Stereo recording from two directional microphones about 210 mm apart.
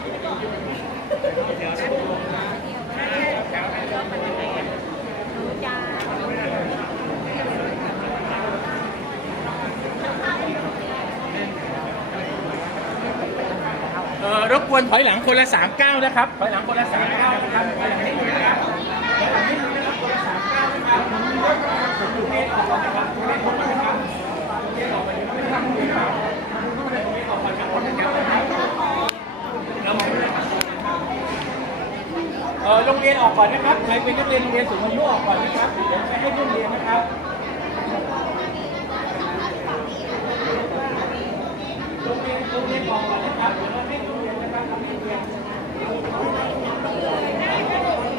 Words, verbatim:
เออรบกวนถอยหลังคนละสามเก้านะครับถอยหลังคนละสามเก้านะครับถอยหลังนิดนึงนะครับถอยหลังนิดนึงนะครับคนละสามเก้านะครับดูเมฆออกก่อนนะครับดูเมฆออกก่อนนะครับเมฆออกไปไม่ทำดูเมฆออกดูเมฆออกก่อนครับคนละแก้วนะครับเรามองด้วยนะครับเออโรงเรียนออกก่อนนะครับใครเป็นนักเรียนโรงเรียนสูงอายุออกก่อนนะครับเดี๋ยวไปให้เรื่องเรียนนะครับโรงเรียนโรงเรียนออกก่อนนะครับเดี๋ยวเราให้โรงเรียนนะครับทำให้เรียน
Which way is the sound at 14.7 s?
20° left (ahead or behind).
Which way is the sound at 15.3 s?
50° left (ahead or behind).